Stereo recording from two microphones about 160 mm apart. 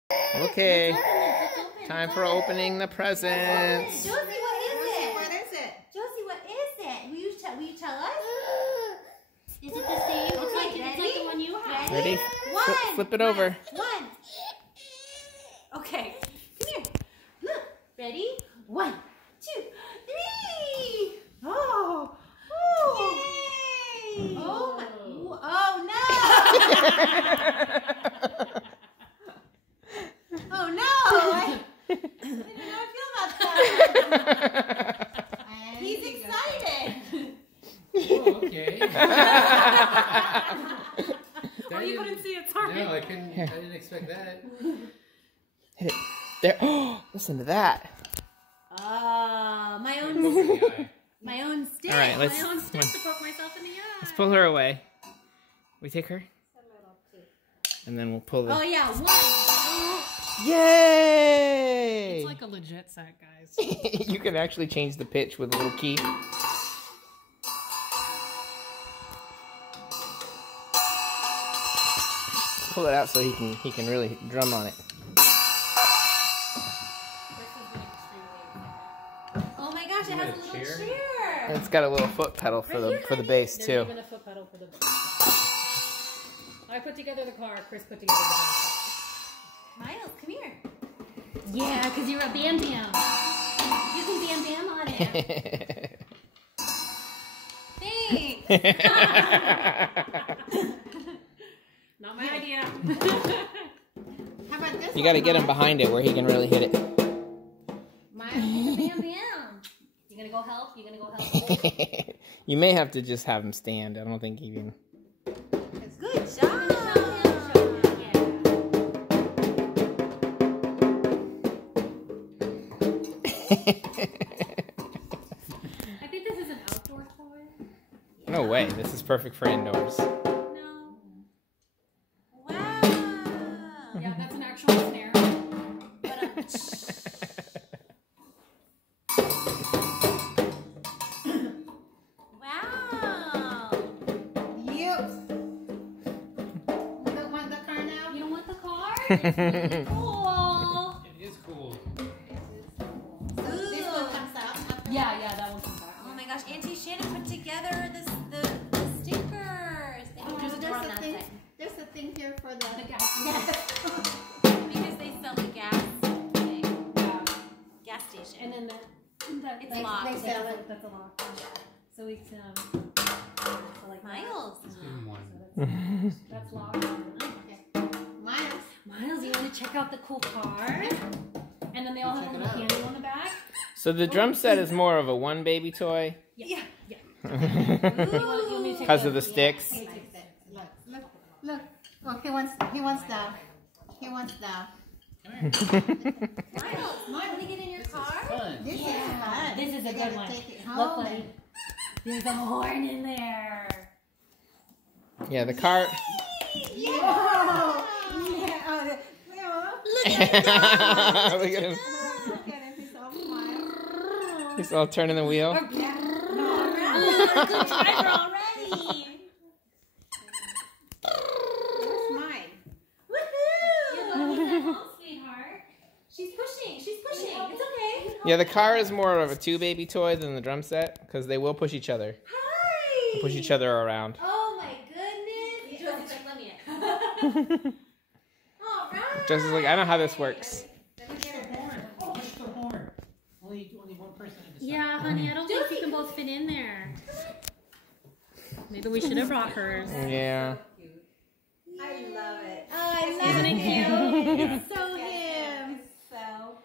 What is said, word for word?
Okay. Time for opening the presents. Josie, what is it? What is it? Josie, what is it? Will you tell? Will you tell us? Is it the same? It's like, it's like the one you have. Ready? One. Flip, flip it over. One. Okay. Come here. Look. Ready? One, two, three. Oh. Oh. Yay. Oh my. Oh no. Oh no. I, I don't know how I feel about that. He's excited. Oh, okay. Well, you couldn't see it, sorry. No, I couldn't. Here. I didn't expect that. Hit it. There. Oh, listen to that. Ah, uh, my own. My own stick. All right, let's. My own stick to poke myself in the eye. Let's pull her away. We take her, and then we'll pull the. Oh yeah, one. Yay! It's like a legit set, guys. You can actually change the pitch with a little key. Pull it out so he can he can really drum on it. Oh my gosh! It has a little chair. chair. And it's got a little foot pedal for the for the bass too. There's even a foot pedal for the bass. I put together the car. Chris put together the bass. Miles, come here. Yeah, because you're a Bam Bam. You can Bam Bam on it. Thanks. Not my idea. How about this? You got to get him behind it where he can really hit it. Miles, Bam Bam. You gonna go help? You gonna go help? You may have to just have him stand. I don't think he can. Good job. I think this is an outdoor toy. Yeah. No way. This is perfect for indoors. No. Wow. Yeah, that's an actual snare. But, uh, wow. Yep. You don't want the car now? You don't want the car? It's really cool. It is cool. Yeah, yeah, that one comes back. Oh my gosh, Auntie Shannon put together the, the, the stickers. They oh, there's, there's, a thing, there's a thing here for the, the gas. Yes. Because they sell the gas thing. Yeah. Gas station. And then the, the it's they, locked. They sell it. That's a lock. So we can, um, so like Miles. So that's, that's locked. Okay. Miles. Miles, you want to check out the cool car? And then they all have a little handle on the back. So the drum set is more of a one baby toy? Yeah. Yeah. Because of the sticks? Yeah. Look, look, look. Oh, he wants, he wants that. He wants that. Miles, want to get in your car? This yeah. is fun. This is a good one. Look, buddy. There's a horn in there. Yeah, the car. Yeah. Yeah. Yeah. Look at him. Look at him. He's all turning the wheel. Okay. Yeah. No, good driver already. Where's mine? Woohoo! You're lucky at home, sweetheart. She's pushing. She's pushing. It's okay. Yeah, the car is more of a two baby toy than the drum set because they will push each other. Hi. They'll push each other around. Oh my goodness! Josie's like, let me in. All right. Josie's like, I know how this works. Yeah, honey, I don't think we can both fit in there. Maybe we should have brought hers. Yeah. I love it. Oh, I love Isn't it cute? It's so him. So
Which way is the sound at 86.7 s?
50° right (ahead or behind).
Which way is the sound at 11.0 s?
50° left (ahead or behind).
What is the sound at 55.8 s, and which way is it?
Speech, 90° left.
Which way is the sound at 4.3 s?
55° left (ahead or behind).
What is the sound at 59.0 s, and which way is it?
Music, 15° left (ahead or behind).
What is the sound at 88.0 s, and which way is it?
Speech, 20° left (ahead or behind).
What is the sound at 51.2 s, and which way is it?
Speech, 55° right (ahead or behind).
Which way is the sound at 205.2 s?
Centre (ahead or behind).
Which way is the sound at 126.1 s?
60° right (ahead or behind).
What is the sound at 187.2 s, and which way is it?
Speech, centre (ahead or behind).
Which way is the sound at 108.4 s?
25° left (ahead or behind).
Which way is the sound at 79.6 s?
35° right (ahead or behind).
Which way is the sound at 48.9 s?
45° right (ahead or behind).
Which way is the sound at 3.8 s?
55° left (ahead or behind).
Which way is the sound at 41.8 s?
15° right (ahead or behind).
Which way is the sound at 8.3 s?
35° left (ahead or behind).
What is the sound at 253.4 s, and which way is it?
A woman's voice, 90° left.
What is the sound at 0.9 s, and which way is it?
Crying, 90° left.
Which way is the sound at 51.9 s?
85° left.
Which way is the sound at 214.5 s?
Centre (ahead or behind).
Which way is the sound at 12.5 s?
Centre (ahead or behind).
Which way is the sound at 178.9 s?
65° right (ahead or behind).